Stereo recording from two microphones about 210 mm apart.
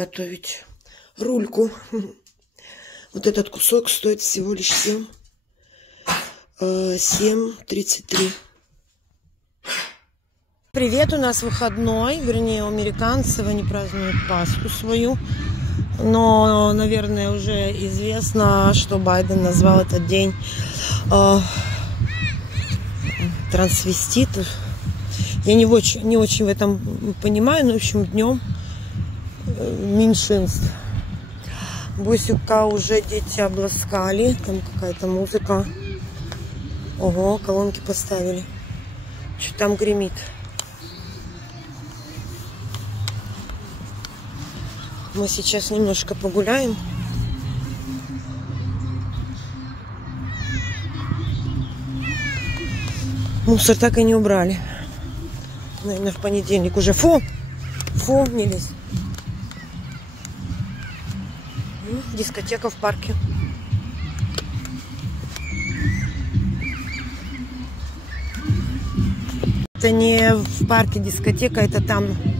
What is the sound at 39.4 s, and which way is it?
Speech, 10° left (ahead or behind).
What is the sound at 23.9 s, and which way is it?
Speech, 30° left (ahead or behind).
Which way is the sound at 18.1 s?
25° left (ahead or behind).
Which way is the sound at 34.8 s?
15° left (ahead or behind).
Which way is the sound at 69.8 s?
20° left (ahead or behind).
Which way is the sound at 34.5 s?
25° left (ahead or behind).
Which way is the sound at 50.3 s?
15° left (ahead or behind).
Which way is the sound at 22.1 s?
60° left (ahead or behind).